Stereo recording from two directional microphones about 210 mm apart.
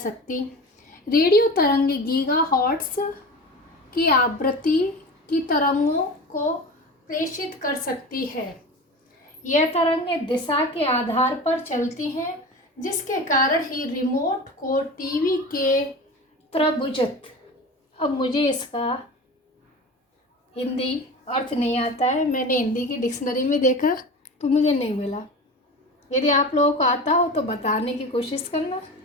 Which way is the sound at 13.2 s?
40° left (ahead or behind).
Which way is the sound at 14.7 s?
40° left (ahead or behind).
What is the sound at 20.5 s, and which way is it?
A woman's voice, 30° left (ahead or behind).